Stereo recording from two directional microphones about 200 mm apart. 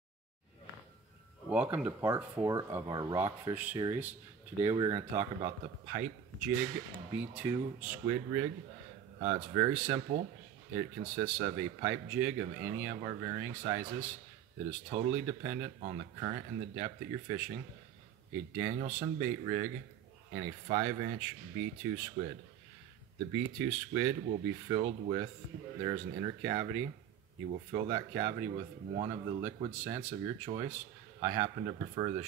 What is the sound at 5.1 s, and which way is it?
Speech, 35° right (ahead or behind).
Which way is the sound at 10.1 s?
45° right (ahead or behind).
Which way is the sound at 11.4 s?
15° right (ahead or behind).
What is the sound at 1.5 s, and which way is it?
Speech, 5° right (ahead or behind).